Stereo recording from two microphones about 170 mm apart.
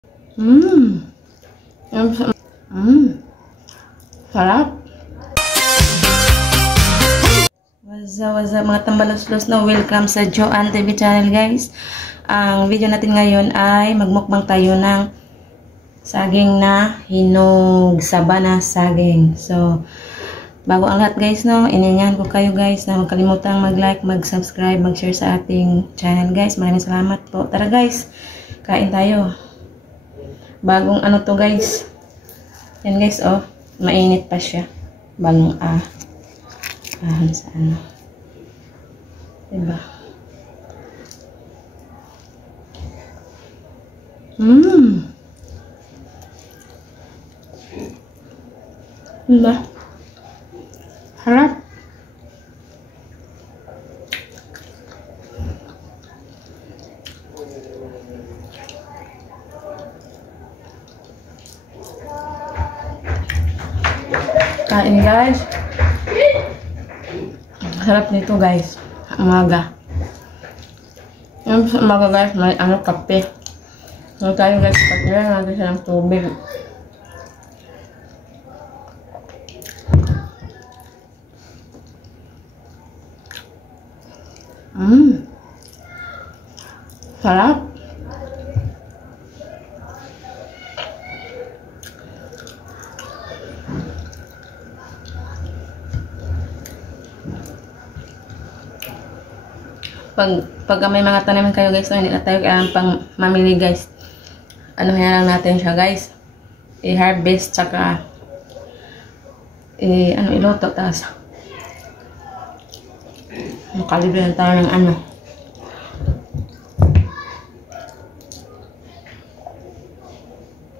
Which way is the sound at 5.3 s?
Centre (ahead or behind).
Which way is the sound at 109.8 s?
10° right (ahead or behind).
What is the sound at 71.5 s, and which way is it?
Speech, 15° right (ahead or behind).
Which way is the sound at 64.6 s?
15° right (ahead or behind).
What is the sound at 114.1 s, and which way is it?
A woman's voice, 15° right (ahead or behind).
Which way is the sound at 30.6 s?
20° right (ahead or behind).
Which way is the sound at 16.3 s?
15° right (ahead or behind).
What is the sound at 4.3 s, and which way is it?
Speech, 15° right (ahead or behind).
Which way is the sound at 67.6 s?
15° right (ahead or behind).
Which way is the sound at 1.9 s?
15° right (ahead or behind).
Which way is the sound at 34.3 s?
20° right (ahead or behind).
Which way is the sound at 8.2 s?
15° right (ahead or behind).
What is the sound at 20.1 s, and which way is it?
Speech, 10° right (ahead or behind).